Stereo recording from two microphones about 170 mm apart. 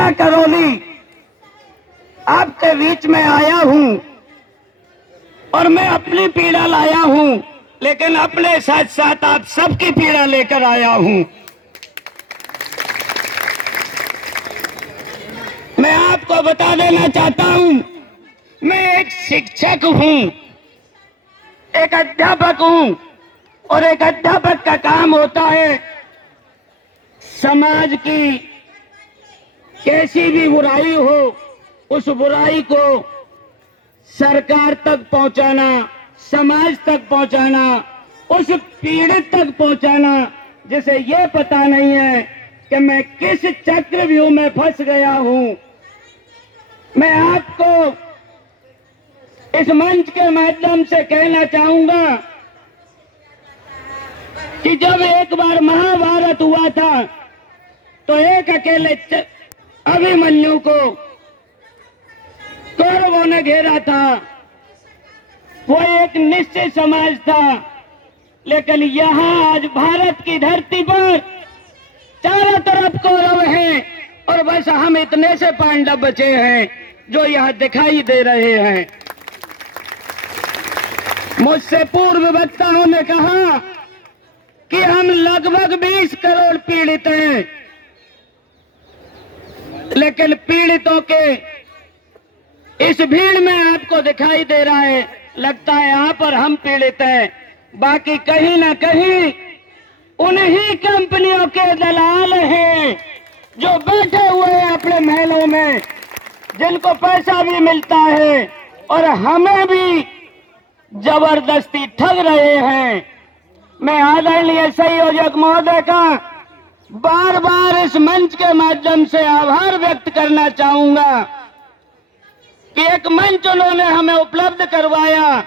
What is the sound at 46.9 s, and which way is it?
A man's voice, 40° left (ahead or behind).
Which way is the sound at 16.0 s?
90° right.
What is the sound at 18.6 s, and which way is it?
Speech, 85° right.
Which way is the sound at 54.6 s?
40° left (ahead or behind).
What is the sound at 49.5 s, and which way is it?
A man's voice, 35° left (ahead or behind).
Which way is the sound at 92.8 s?
60° left (ahead or behind).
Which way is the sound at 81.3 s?
60° left (ahead or behind).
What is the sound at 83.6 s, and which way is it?
Run, 60° left (ahead or behind).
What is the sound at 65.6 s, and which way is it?
A man's voice, 45° left (ahead or behind).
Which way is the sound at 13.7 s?
65° right (ahead or behind).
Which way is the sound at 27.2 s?
40° left (ahead or behind).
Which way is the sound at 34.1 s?
50° left (ahead or behind).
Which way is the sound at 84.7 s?
60° left (ahead or behind).